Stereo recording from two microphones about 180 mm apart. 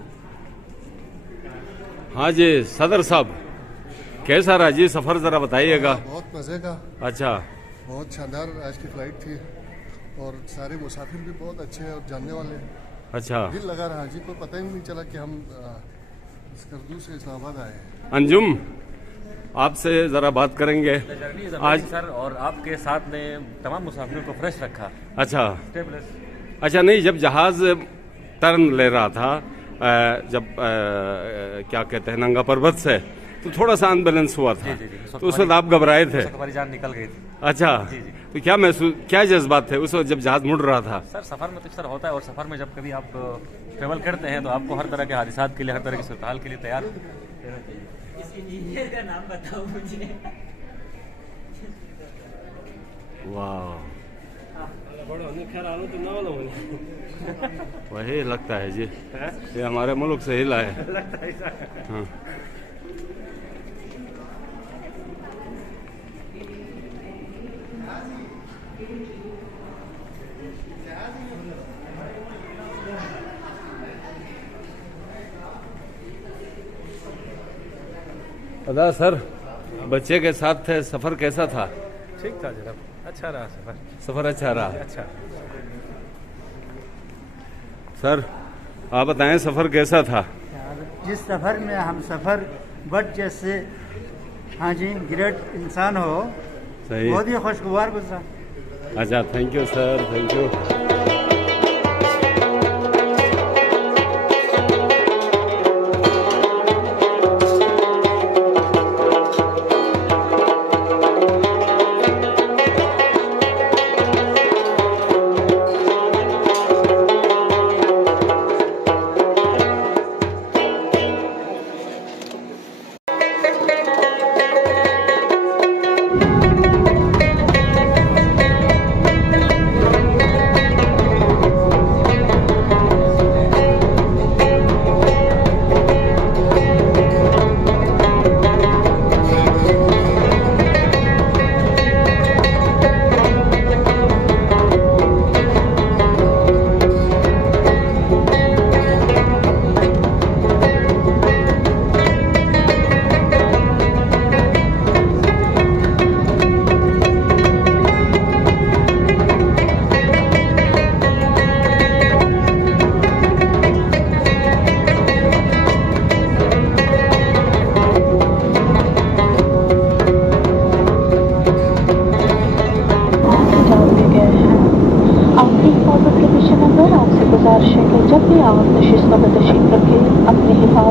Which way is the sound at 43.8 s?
10° right (ahead or behind).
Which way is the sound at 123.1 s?
55° left (ahead or behind).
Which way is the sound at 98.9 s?
5° right (ahead or behind).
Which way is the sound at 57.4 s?
25° right (ahead or behind).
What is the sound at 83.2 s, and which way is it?
A man's voice, centre (ahead or behind).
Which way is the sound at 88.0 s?
20° right (ahead or behind).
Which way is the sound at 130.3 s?
55° left (ahead or behind).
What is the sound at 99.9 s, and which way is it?
Music, 35° left (ahead or behind).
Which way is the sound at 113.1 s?
35° left (ahead or behind).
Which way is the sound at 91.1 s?
10° right (ahead or behind).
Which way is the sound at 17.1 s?
Centre (ahead or behind).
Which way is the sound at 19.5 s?
5° right (ahead or behind).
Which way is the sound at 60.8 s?
15° left (ahead or behind).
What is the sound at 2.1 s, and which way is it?
A man's voice, centre (ahead or behind).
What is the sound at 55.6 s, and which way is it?
Speech, 50° right (ahead or behind).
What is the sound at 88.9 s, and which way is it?
A man's voice, 5° right (ahead or behind).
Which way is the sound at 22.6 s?
5° left (ahead or behind).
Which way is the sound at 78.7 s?
20° left (ahead or behind).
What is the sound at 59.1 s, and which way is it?
A man's voice, centre (ahead or behind).